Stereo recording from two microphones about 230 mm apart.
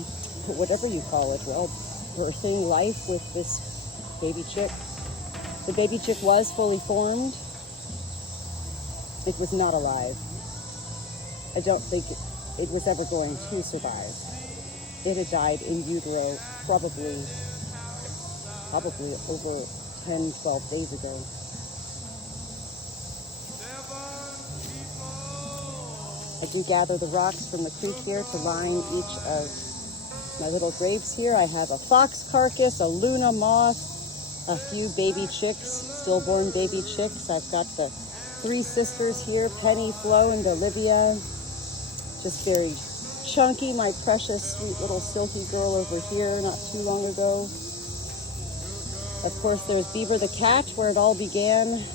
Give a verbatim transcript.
whatever you call it, well, birthing life with this baby chick. The baby chick was fully formed. It was not alive. I don't think it, it was ever going to survive. It had died in utero probably, probably over ten, twelve days ago. I do gather the rocks from the creek here to line each of my little graves here. I have a fox carcass, a Luna moth, a few baby chicks, stillborn baby chicks. I've got the three sisters here, Penny, Flo, and Olivia. Just buried Chunky, my precious, sweet little silky girl over here not too long ago. Of course, there's Beaver the cat, where it all began.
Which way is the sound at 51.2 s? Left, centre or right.
Centre.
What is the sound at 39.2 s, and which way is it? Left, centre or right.
Speech, centre.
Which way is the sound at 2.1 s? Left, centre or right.
Left.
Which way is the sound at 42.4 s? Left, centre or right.
Left.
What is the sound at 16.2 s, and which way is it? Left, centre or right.
Speech, left.